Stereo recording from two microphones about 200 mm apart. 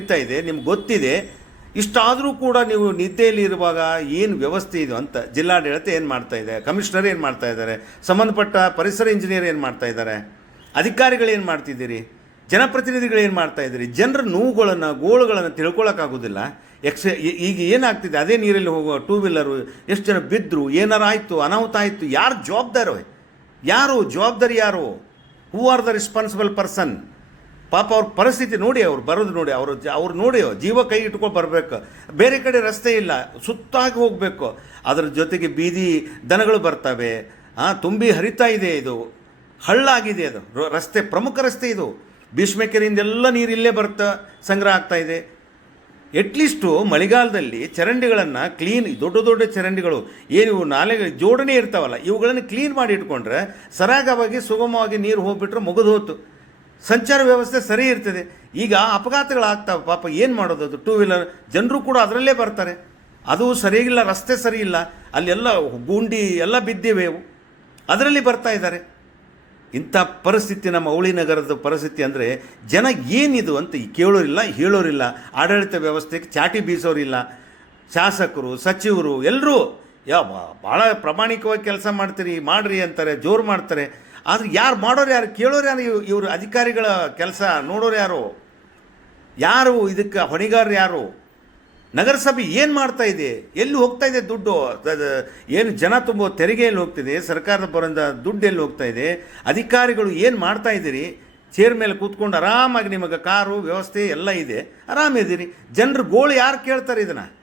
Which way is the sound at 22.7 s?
15° left (ahead or behind).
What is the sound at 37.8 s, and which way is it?
A man's voice, 5° left (ahead or behind).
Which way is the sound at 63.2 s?
10° left (ahead or behind).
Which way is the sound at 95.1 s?
5° left (ahead or behind).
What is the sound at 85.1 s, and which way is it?
A man's voice, centre (ahead or behind).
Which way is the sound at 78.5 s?
15° left (ahead or behind).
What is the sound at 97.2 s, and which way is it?
A man's voice, 5° left (ahead or behind).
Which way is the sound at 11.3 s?
5° left (ahead or behind).